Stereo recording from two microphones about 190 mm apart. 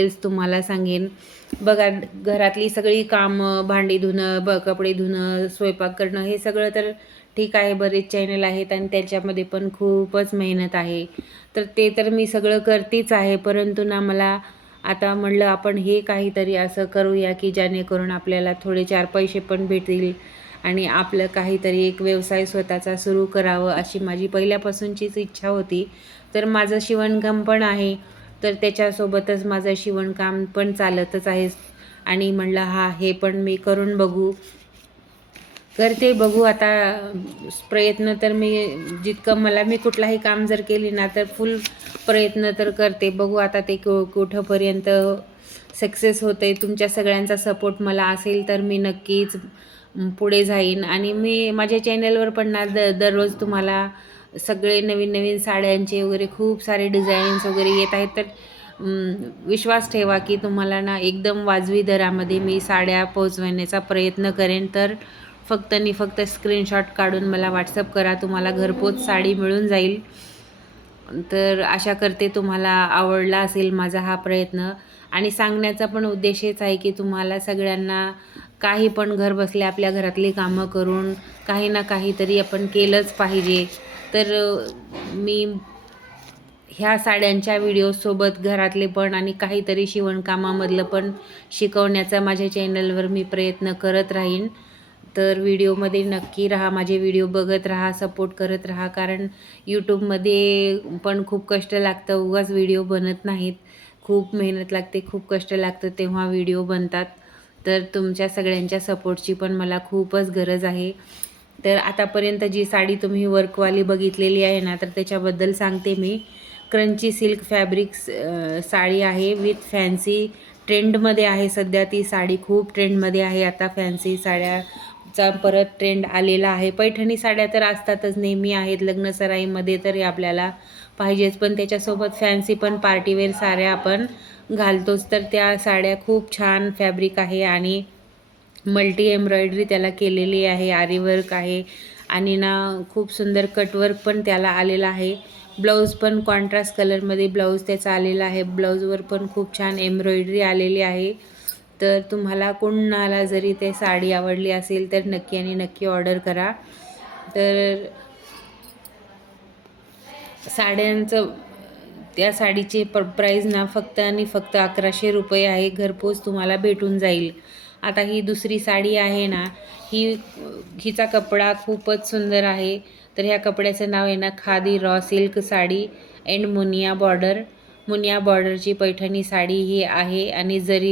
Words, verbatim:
तुम्हाला सांगेन. बघा, घरातली सगळी कामं, भांडी धुणं, ब कपडे धुणं, स्वयंपाक करणं, हे सगळं तर ठीक आहे, बरेच चॅनल आहेत आणि त्याच्यामध्ये पण खूपच मेहनत आहे, तर ते तर मी सगळं करतेच आहे. परंतु ना मला आता म्हणलं आपण हे काहीतरी असं करूया की जेणेकरून आपल्याला थोडे चार पैसे पण भेटतील आणि आपलं काहीतरी एक व्यवसाय स्वतःचा सुरू करावं, अशी माझी पहिल्यापासूनचीच इच्छा होती. तर माझं शिवणकाम पण आहे, तर त्याच्यासोबतच माझं शिवणकाम पण चालतच आहे आणि म्हणलं हा हे पण मी करून बघू करते बघू आता प्रयत्न तर मी जितकं मला मी कुठलाही काम जर केली ना तर फुल प्रयत्न तर करते. बघू आता ते कुठंपर्यंत सक्सेस होते. तुमच्या सगळ्यांचा सपोर्ट मला असेल तर मी नक्कीच पुढे जाईन आणि मी माझ्या चॅनलवर पण ना द दररोज तुम्हाला सगळे नवीन नवीन साड्यांचे वगैरे खूप सारे डिझाईन्स वगैरे येत आहेत. तर विश्वास ठेवा की तुम्हाला ना एकदम वाजवी दरामध्ये मी साड्या पोहोचवण्याचा प्रयत्न करेन. तर फक्त आणि फक्त स्क्रीनशॉट काढून मला व्हॉट्सअप करा, तुम्हाला घरपोच साडी मिळून जाईल. तर आशा करते तुम्हाला आवडला असेल माझा हा प्रयत्न आणि सांगण्याचा पण उद्देश हेच आहे की तुम्हाला सगळ्यांना काही पण घर बसल्या आपल्या घरातली कामं करून काही ना काहीतरी आपण केलंच पाहिजे. तर मी ह्या साड्यांच्या व्हिडिओसोबत घरातले पण आणि काहीतरी शिवणकामामधलं पण शिकवण्याचा माझ्या चॅनलवर मी प्रयत्न करत राहीन. तर व्हिडिओमध्ये नक्की राहा, माझे व्हिडिओ बघत राहा, सपोर्ट करत राहा, कारण यूट्यूबमध्ये पण खूप कष्ट लागतं, उगाच व्हिडिओ बनत नाहीत, खूप मेहनत लागते, खूप कष्ट लागतं तेव्हा व्हिडिओ बनतात. तर तुमच्या सगळ्यांच्या सपोर्टची पण मला खूपच गरज आहे. तर आतापर्यंत जी साडी तुम्ही वर्कवाली बघितलेली आहे ना तर त्याच्याबद्दल सांगते मी. क्रंची सिल्क फॅब्रिक साडी आहे विथ फॅन्सी, ट्रेंडमध्ये आहे सध्या ती साडी, खूप ट्रेंडमध्ये आहे आता. फॅन्सी साड्याचा परत ट्रेंड आलेला आहे. पैठणी साड्या तर असतातच, नेहमी आहेत, लग्नसराईमध्ये तरी आपल्याला पाहिजेच, पण त्याच्यासोबत फॅन्सी पण पार्टीवेअर साड्या आपण घालतोच. तर त्या साड्या खूप छान फॅब्रिक आहे आणि मल्टी एम्ब्रॉयडरी त्याला केलेली आहे, आरी वर्क आहे आणि ना खूप सुंदर कटवर्क पण त्याला आलेला आहे. ब्लाऊज पण कॉन्ट्रास्ट कलरमध्ये ब्लाऊज त्याचा आलेला आहे. ब्लाऊजवर पण खूप छान एम्ब्रॉयडरी आलेली आहे. तर तुम्हाला कोणाला जरी ते साडी आवडली असेल तर नक्की आणि नक्की ऑर्डर करा. तर साड्यांचं त्या साडीचे प प्राईज ना फक्त आणि फक्त अकराशे रुपये आहे, घरपोच तुम्हाला भेटून जाईल. आता ही दुसरी साडी आहे ना, ही हिचा कपडा खूपच सुंदर आहे. तर ह्या कपड्याचं नाव आहे ना khadi raw silk sari and Muniya border. Muniya बॉर्डरची Paithani sari ही आहे आणि जरी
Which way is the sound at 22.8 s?
10° right (ahead or behind).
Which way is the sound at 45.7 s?
10° right (ahead or behind).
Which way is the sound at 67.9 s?
5° right (ahead or behind).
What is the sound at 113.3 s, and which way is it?
A woman's voice, 10° right (ahead or behind).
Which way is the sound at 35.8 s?
10° right (ahead or behind).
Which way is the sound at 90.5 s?
5° right (ahead or behind).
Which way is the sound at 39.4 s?
15° right (ahead or behind).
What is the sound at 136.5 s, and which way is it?
Speech, 10° right (ahead or behind).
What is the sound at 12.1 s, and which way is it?
Speech, 10° right (ahead or behind).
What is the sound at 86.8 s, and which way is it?
A woman's voice, 10° right (ahead or behind).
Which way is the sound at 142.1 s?
10° right (ahead or behind).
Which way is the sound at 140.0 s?
10° right (ahead or behind).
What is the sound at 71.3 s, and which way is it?
Speech, 5° right (ahead or behind).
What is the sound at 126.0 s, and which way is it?
A woman's voice, 15° right (ahead or behind).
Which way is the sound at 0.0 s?
5° right (ahead or behind).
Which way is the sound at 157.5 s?
15° right (ahead or behind).